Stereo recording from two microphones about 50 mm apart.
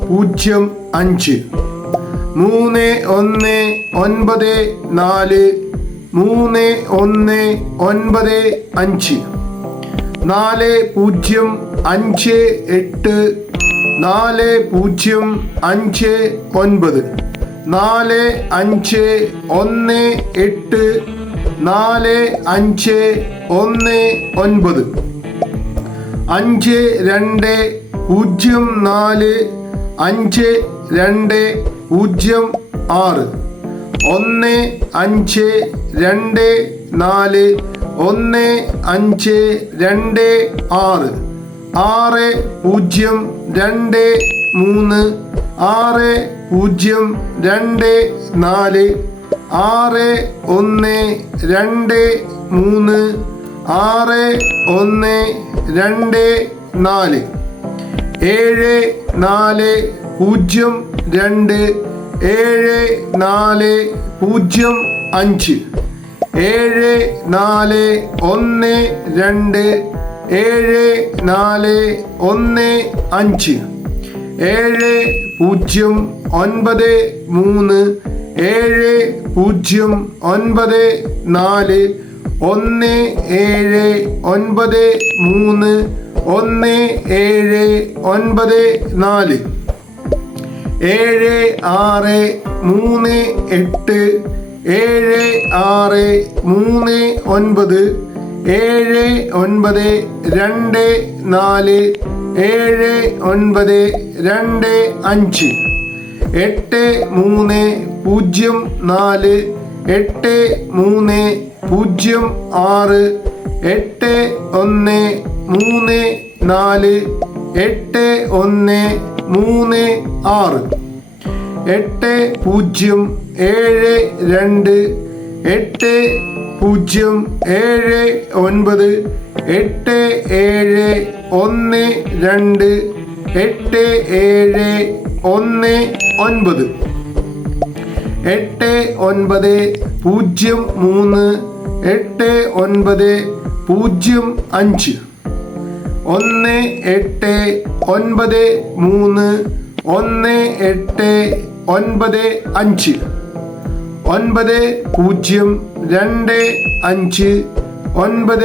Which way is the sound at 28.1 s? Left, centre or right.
Centre.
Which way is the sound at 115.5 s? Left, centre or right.
Centre.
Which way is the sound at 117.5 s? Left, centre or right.
Centre.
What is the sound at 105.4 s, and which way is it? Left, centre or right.
Speech, centre.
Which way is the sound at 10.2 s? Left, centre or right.
Centre.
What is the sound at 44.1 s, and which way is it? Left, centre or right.
Music, centre.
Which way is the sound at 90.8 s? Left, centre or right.
Centre.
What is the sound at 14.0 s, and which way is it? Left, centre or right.
Music, centre.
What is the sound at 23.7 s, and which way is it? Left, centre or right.
Music, centre.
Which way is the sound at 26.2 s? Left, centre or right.
Centre.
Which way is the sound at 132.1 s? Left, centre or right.
Centre.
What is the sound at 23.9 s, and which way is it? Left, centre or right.
Speech, centre.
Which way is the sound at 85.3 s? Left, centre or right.
Centre.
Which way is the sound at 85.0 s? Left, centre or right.
Centre.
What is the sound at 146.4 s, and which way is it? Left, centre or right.
Music, centre.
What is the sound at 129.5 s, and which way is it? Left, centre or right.
Speech, right.